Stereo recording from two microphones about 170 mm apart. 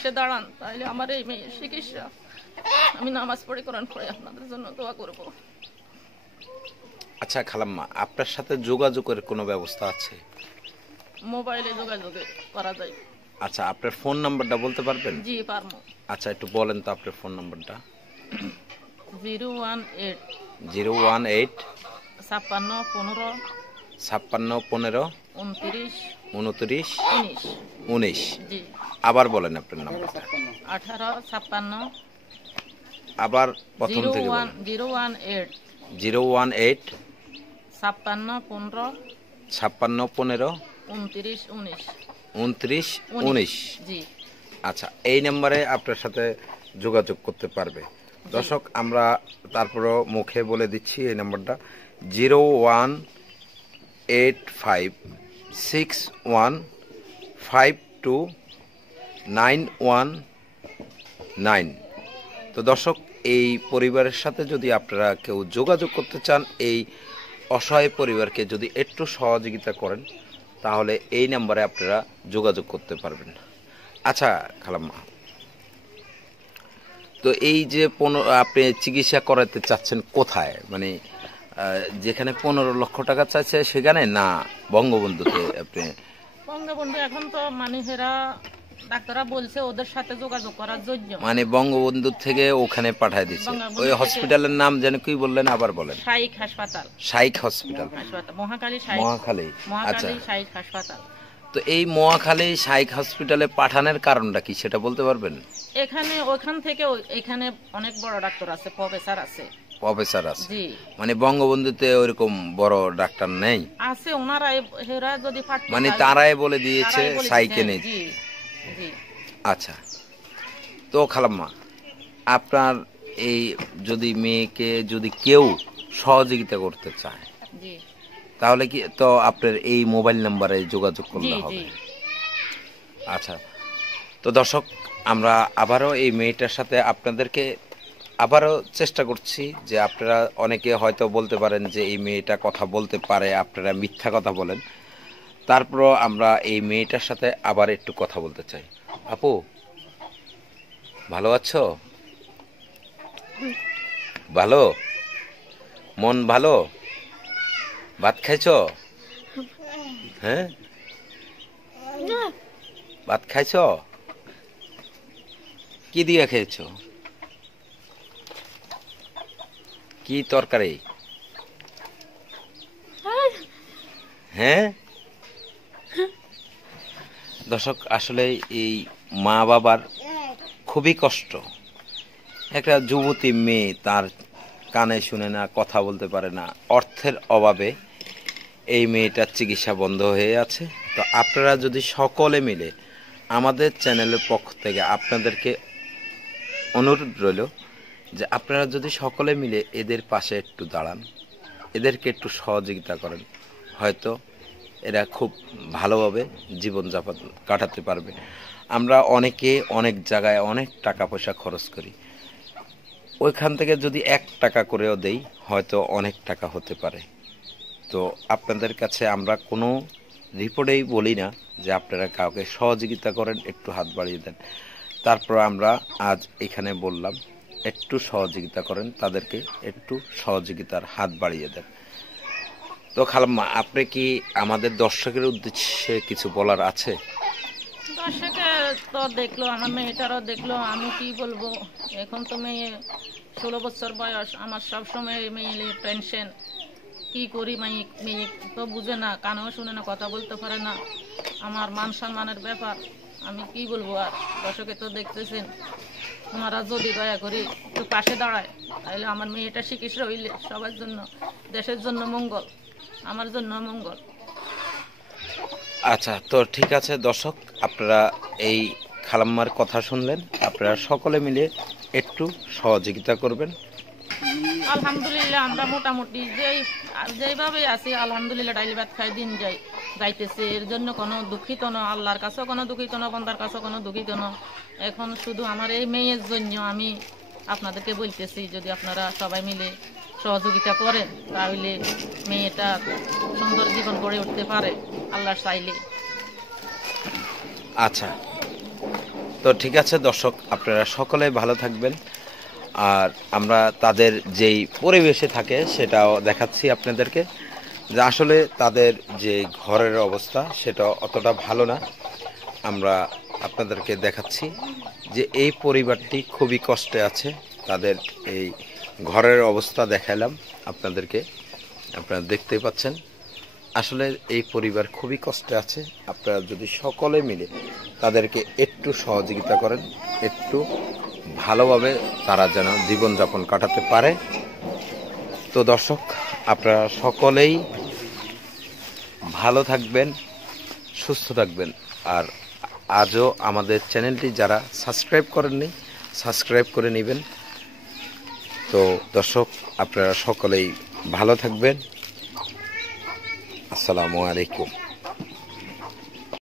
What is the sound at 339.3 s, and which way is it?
Speech, 10° right (ahead or behind).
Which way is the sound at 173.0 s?
Centre (ahead or behind).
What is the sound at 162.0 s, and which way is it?
Speech, 5° right (ahead or behind).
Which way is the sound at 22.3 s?
15° right (ahead or behind).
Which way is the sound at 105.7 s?
15° right (ahead or behind).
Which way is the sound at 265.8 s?
Centre (ahead or behind).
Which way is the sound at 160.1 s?
5° left (ahead or behind).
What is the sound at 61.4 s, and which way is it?
Speech, 5° left (ahead or behind).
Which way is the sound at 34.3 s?
20° right (ahead or behind).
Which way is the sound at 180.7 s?
Centre (ahead or behind).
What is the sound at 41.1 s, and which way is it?
Speech, 20° right (ahead or behind).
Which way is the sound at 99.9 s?
15° right (ahead or behind).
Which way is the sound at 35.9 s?
5° left (ahead or behind).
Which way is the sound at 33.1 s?
Centre (ahead or behind).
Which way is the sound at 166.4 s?
Centre (ahead or behind).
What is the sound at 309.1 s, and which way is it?
Speech, 5° left (ahead or behind).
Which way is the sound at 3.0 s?
15° right (ahead or behind).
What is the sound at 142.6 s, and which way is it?
Speech, centre (ahead or behind).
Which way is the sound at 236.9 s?
55° right (ahead or behind).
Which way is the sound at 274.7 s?
10° right (ahead or behind).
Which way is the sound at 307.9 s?
5° left (ahead or behind).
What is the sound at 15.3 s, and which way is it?
A woman's voice, 15° right (ahead or behind).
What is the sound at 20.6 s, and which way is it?
A man's voice, centre (ahead or behind).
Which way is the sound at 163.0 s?
5° left (ahead or behind).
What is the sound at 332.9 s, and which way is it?
Speech, 15° right (ahead or behind).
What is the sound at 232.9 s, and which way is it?
Speech, 5° left (ahead or behind).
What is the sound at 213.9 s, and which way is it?
Speech, 10° left (ahead or behind).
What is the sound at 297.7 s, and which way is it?
A man's voice, centre (ahead or behind).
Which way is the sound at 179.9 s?
45° left (ahead or behind).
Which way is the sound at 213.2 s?
10° left (ahead or behind).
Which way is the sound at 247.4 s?
15° right (ahead or behind).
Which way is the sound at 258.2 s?
15° right (ahead or behind).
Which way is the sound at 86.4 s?
20° right (ahead or behind).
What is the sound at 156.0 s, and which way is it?
Speech, 5° left (ahead or behind).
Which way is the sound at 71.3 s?
5° left (ahead or behind).